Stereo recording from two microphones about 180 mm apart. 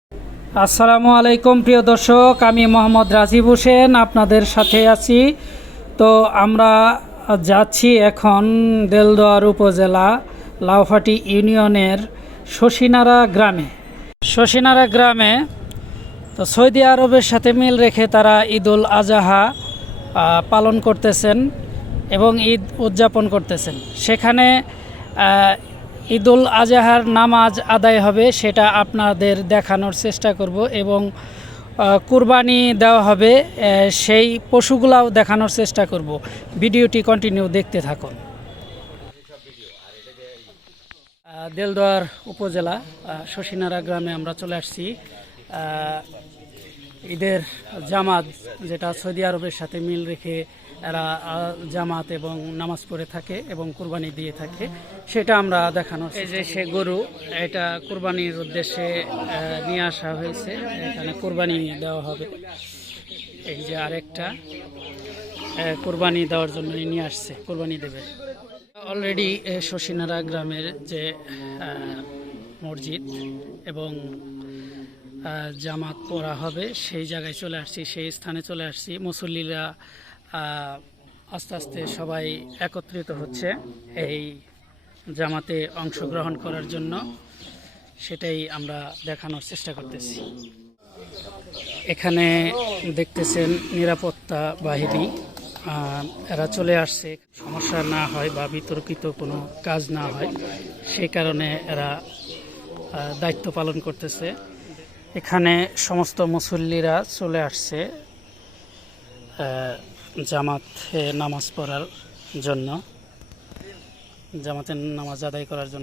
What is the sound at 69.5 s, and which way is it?
Speech, centre (ahead or behind).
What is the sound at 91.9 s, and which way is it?
Speech, 5° left (ahead or behind).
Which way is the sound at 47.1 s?
15° right (ahead or behind).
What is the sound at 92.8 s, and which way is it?
Speech, 5° left (ahead or behind).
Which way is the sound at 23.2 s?
5° left (ahead or behind).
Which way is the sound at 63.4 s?
5° right (ahead or behind).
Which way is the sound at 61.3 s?
30° right (ahead or behind).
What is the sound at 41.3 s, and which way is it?
Speech, 10° right (ahead or behind).